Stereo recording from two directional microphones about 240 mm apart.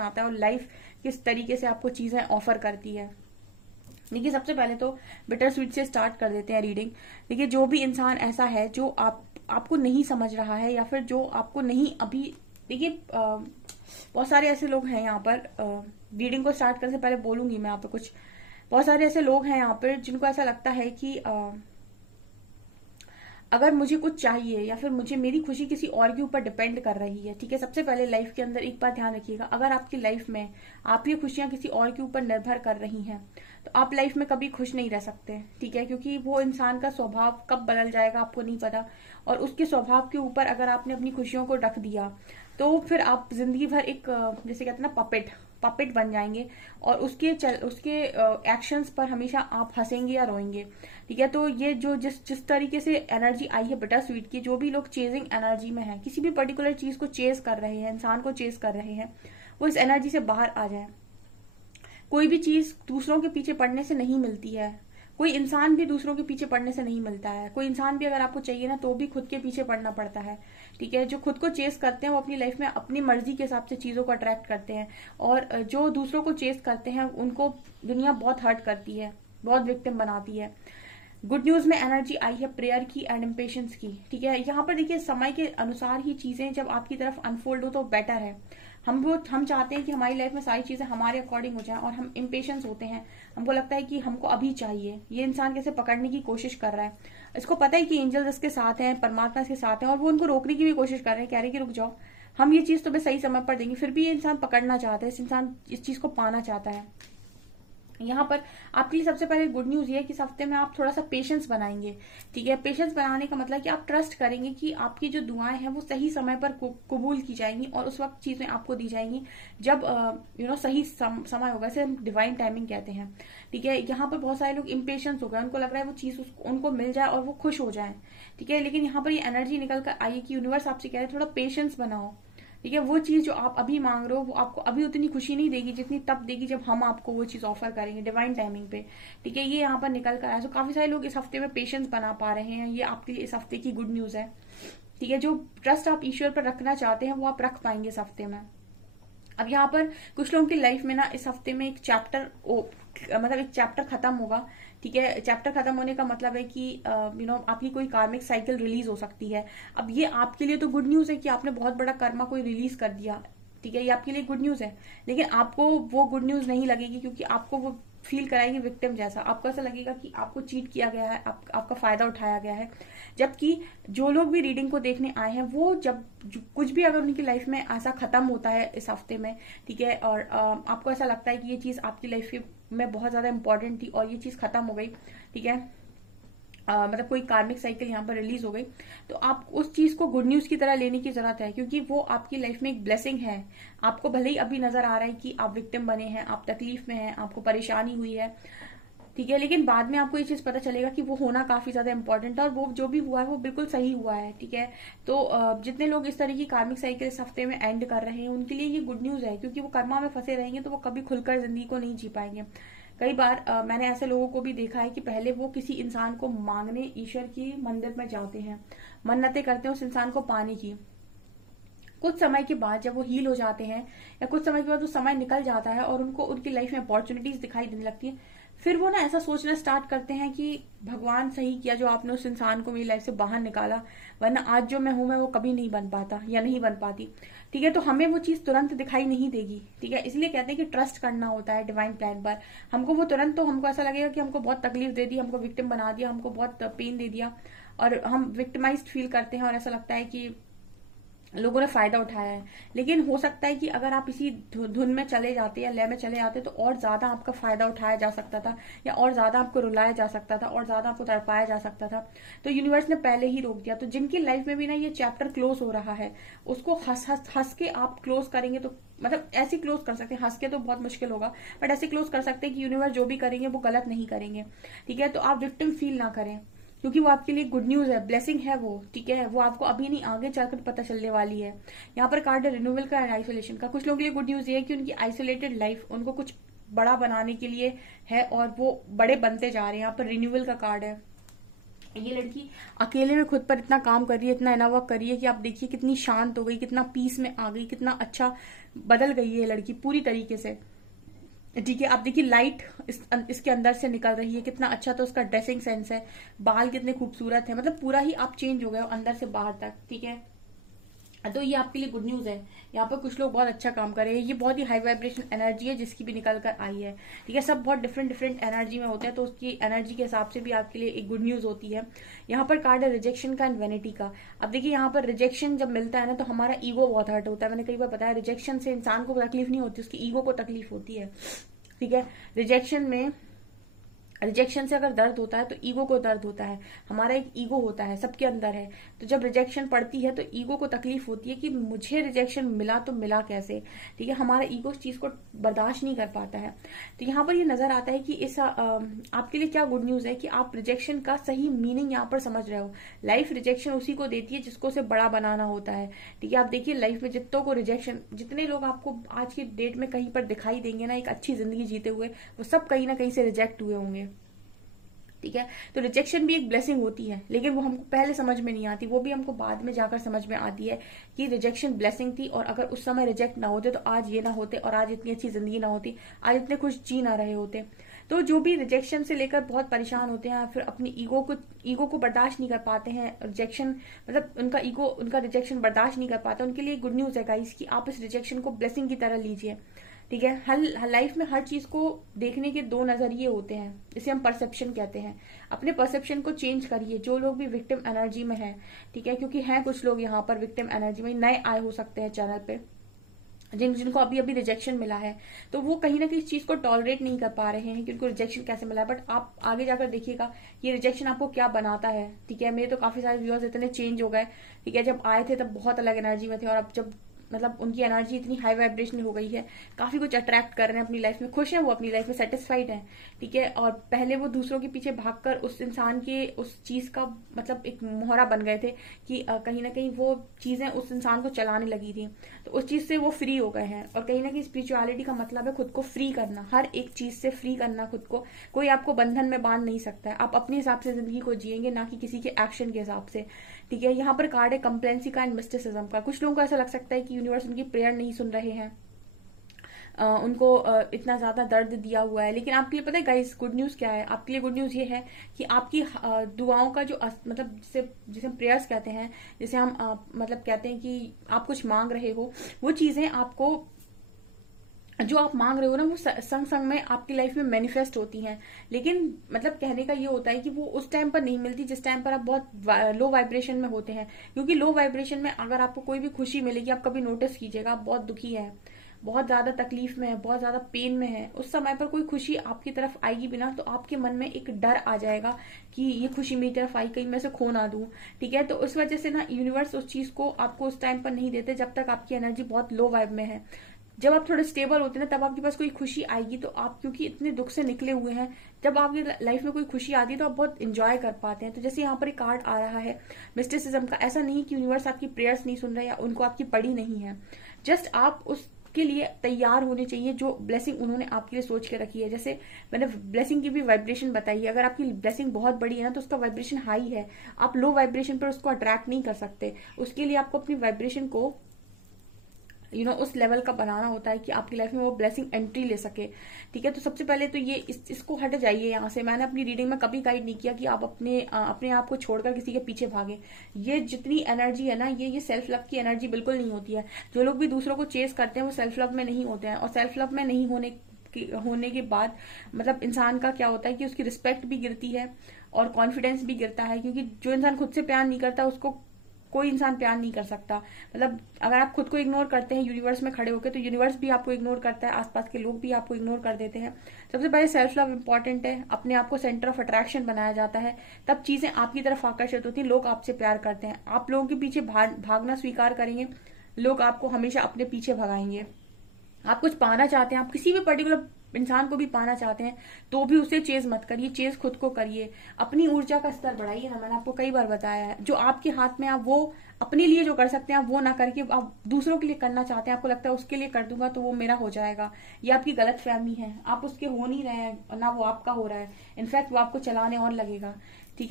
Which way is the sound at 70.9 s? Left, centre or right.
Right.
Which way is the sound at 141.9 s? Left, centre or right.
Right.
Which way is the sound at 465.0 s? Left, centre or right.
Right.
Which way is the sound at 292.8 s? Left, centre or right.
Right.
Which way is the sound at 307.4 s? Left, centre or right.
Right.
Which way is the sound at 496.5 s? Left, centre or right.
Right.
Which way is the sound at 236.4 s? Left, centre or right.
Right.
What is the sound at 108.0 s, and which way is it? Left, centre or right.
A woman's voice, right.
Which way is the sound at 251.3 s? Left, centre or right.
Right.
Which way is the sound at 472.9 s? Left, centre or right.
Right.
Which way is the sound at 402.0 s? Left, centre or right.
Right.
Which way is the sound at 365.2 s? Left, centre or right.
Right.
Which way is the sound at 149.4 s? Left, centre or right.
Right.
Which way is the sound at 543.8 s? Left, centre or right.
Right.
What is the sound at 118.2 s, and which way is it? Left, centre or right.
A woman's voice, right.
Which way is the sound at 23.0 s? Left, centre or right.
Right.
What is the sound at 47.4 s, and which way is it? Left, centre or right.
A woman's voice, right.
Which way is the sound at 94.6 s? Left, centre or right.
Right.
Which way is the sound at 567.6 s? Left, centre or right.
Right.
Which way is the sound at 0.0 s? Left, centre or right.
Right.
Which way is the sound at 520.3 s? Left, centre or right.
Right.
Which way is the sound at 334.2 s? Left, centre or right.
Right.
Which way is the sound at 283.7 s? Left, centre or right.
Right.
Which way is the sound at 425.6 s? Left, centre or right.
Right.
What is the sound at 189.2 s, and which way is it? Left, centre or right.
A woman's voice, right.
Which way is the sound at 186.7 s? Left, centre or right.
Right.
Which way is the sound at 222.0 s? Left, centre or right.
Right.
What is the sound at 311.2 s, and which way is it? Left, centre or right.
A woman's voice, right.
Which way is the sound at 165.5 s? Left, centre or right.
Right.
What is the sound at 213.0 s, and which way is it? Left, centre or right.
A woman's voice, right.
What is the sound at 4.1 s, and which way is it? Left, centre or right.
Speech, right.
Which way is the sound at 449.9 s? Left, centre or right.
Right.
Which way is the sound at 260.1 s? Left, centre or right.
Right.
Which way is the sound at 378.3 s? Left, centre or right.
Right.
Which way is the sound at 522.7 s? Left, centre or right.
Right.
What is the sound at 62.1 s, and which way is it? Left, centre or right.
A woman's voice, right.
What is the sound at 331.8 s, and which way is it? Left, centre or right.
A woman's voice, right.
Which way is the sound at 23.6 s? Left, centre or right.
Right.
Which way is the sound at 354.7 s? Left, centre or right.
Right.